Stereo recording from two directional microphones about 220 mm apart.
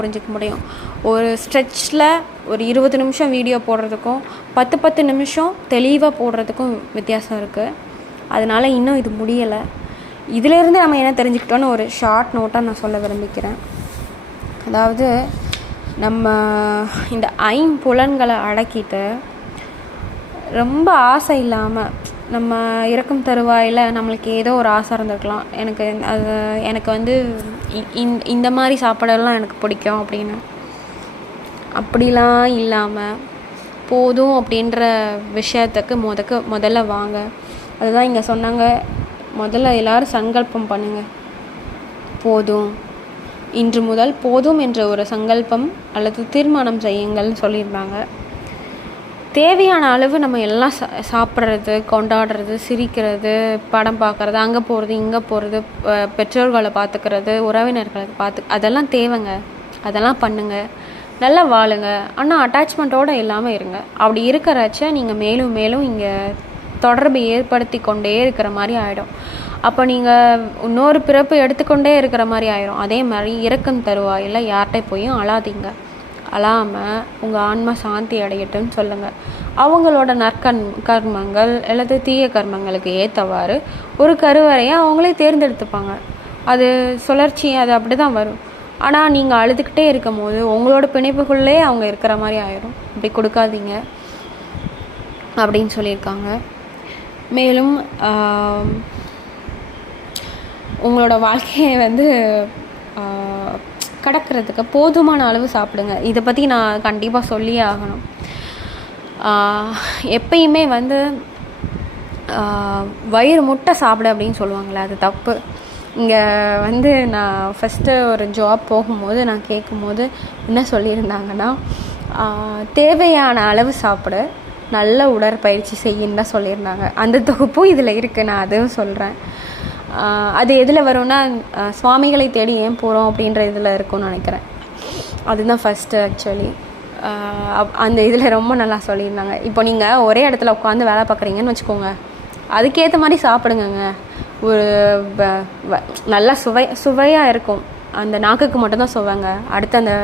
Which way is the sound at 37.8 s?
10° left (ahead or behind).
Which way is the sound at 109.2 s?
Centre (ahead or behind).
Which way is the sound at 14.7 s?
15° left (ahead or behind).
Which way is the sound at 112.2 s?
5° right (ahead or behind).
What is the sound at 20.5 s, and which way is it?
A woman's voice, 5° left (ahead or behind).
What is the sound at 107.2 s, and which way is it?
A woman's voice, 5° right (ahead or behind).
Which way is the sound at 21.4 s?
10° left (ahead or behind).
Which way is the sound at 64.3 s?
5° right (ahead or behind).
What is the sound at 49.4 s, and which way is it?
A woman's voice, 5° left (ahead or behind).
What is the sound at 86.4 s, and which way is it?
A woman's voice, 5° right (ahead or behind).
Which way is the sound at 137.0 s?
Centre (ahead or behind).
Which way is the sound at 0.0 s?
5° right (ahead or behind).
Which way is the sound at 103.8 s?
20° left (ahead or behind).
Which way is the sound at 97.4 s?
25° left (ahead or behind).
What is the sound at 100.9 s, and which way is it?
A woman's voice, 20° left (ahead or behind).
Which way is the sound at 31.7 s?
15° left (ahead or behind).